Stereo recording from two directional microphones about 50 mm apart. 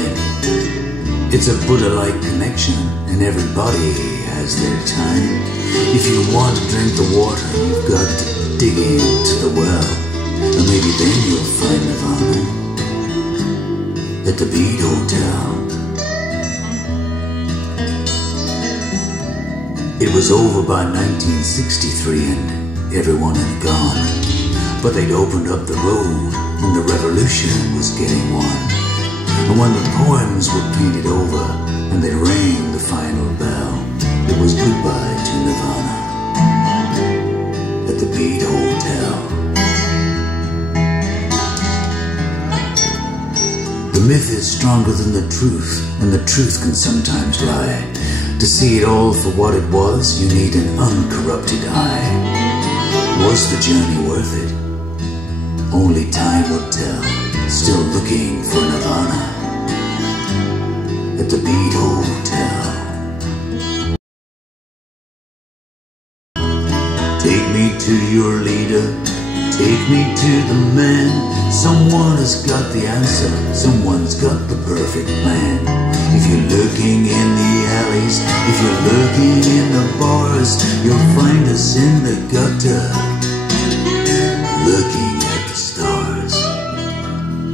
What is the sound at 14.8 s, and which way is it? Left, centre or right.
Music, centre.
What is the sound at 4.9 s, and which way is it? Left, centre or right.
Speech, centre.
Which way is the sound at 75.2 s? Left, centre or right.
Centre.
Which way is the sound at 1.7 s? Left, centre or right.
Centre.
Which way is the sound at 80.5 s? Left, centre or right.
Centre.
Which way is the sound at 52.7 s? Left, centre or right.
Right.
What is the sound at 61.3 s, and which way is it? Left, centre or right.
Speech, centre.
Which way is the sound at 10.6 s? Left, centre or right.
Centre.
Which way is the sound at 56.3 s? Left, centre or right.
Centre.